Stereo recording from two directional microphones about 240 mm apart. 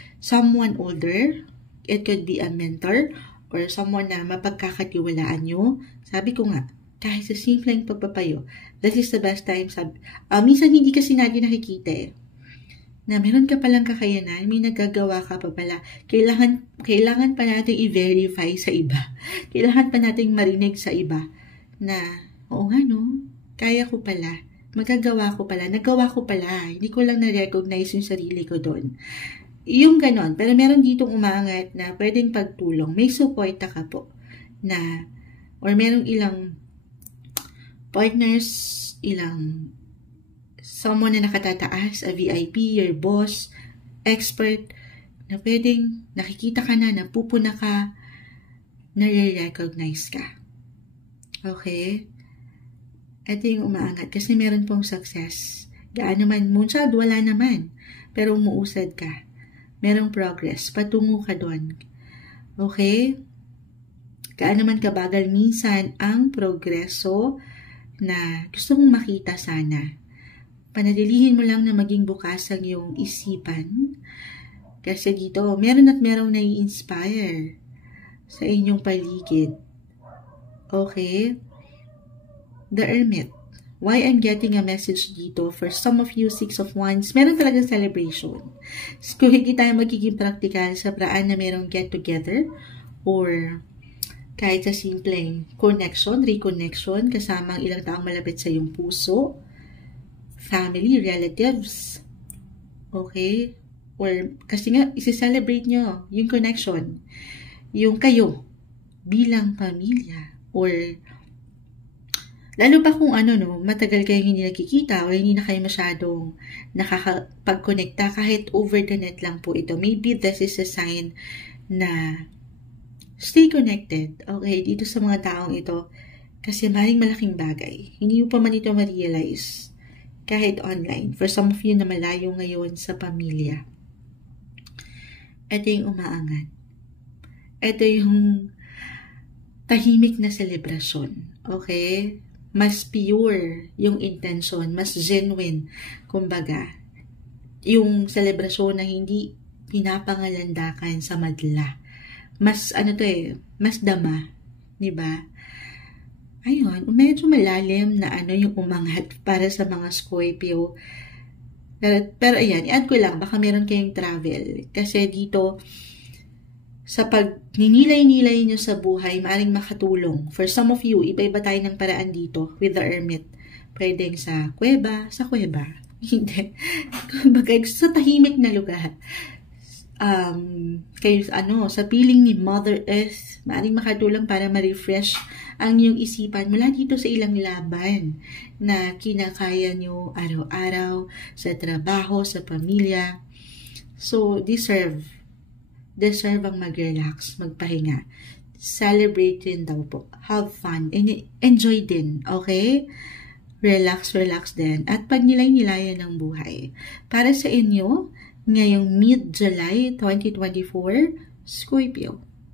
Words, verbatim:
someone older. It could be a mentor or someone na mapagkakatiwalaan nyo. Sabi ko nga, kahit sa simpleng pagpapayo, this is the best time. Sabi, uh, minsan hindi kasi natin nakikita eh. Na meron ka palang kakayanan, may nagagawa ka pa pala. Kailangan, kailangan pa natin i-verify sa iba. Kailangan pa natin marinig sa iba na, oo nga no, kaya ko pala. Magagawa ko pala. Nagawa ko pala. Hindi ko lang na-recognize yung sarili ko doon. Yung ganon. Pero meron ditong umangat na pwedeng pagtulong. May suporta ka po. Na, or merong ilang partners, ilang someone na nakatataas, a V I P, your boss, expert, na pwedeng nakikita ka na, napupuna ka, nare-recognize ka. Okay? Ito yung umaangat kasi meron pong success. Gaano man, moonshot, wala naman. Pero umuusad ka. Merong progress. Patungo ka doon. Okay? Gaano man kabagal minsan ang progreso na gusto mong makita sana. Panatilihin mo lang na maging bukas ang iyong isipan. Kasi dito, meron at merong nai-inspire sa inyong paligid. Okay? The Hermit. Why I'm getting a message dito, for some of you, Six of Wands, meron talagang celebration. Kung hindi tayo magiging practical sa paraan na merong get-together or kahit sa simpleng connection, reconnection, kasama ang ilang taong malapit sa iyong puso, family, relatives, okay? Or, kasi nga, isi-celebrate nyo yung connection, yung kayo, bilang pamilya, or, lalo pa kung ano, no, matagal kayong hindi nakikita, o hindi na kayo masyadong nakakapag-connecta, kahit over the net lang po ito. Maybe this is a sign na stay connected, okay, dito sa mga taong ito, kasi maring malaking bagay. Hindi mo pa man ito ma-realize. Kahit online. For some of you na malayo ngayon sa pamilya. Ito yung umaangat. Ito yung tahimik na selebrasyon. Okay? Mas pure yung intention. Mas genuine. Kumbaga, yung selebrasyon na hindi pinapangalandakan sa madla. Mas, ano to eh, mas dama. Diba? Ayun, medyo malalim na ano yung umangat para sa mga Scorpio. Pero, pero ayan, i-add ko lang, baka meron kayong travel. Kasi dito, sa pag-ninilay-nilay nyo sa buhay, maaaring makatulong. For some of you, iba-iba tayo ng paraan dito with the Hermit. Pwedeng sa kuweba, sa kuweba. Hindi. Kumbaga, sa tahimik na lugar. Um, kayo, ano, sa piling ni Mother Earth, maaaring makatulong para ma-refresh ang iyong isipan mula dito sa ilang laban na kinakaya nyo araw-araw, sa trabaho, sa pamilya. So, deserve. Deserve ang mag-relax, magpahinga. Celebrate din daw po. Have fun. And enjoy din. Okay? Relax, relax din. At pag nilay-nilayan ng buhay. Para sa inyo, ngayong mid-July twenty twenty-four, Scorpio.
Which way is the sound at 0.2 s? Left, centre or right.
Left.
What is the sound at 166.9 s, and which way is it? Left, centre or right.
Speech, left.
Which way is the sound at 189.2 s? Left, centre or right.
Left.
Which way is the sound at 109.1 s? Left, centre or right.
Left.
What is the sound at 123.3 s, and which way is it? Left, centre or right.
Speech, left.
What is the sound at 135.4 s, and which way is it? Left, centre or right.
Speech, left.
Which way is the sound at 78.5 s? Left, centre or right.
Left.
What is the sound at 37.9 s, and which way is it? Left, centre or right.
Speech, left.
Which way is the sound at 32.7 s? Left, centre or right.
Left.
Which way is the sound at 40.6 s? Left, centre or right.
Left.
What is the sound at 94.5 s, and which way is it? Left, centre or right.
Speech, left.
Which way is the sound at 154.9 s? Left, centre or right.
Left.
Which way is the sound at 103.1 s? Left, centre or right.
Left.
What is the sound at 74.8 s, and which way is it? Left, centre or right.
A woman's voice, left.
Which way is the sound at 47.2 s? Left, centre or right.
Left.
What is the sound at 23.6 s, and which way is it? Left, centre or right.
Speech, left.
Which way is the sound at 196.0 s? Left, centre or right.
Left.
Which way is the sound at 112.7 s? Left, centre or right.
Left.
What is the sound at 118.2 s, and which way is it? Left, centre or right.
Speech, left.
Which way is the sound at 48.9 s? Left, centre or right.
Left.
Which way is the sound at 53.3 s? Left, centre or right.
Left.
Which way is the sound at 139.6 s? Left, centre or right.
Left.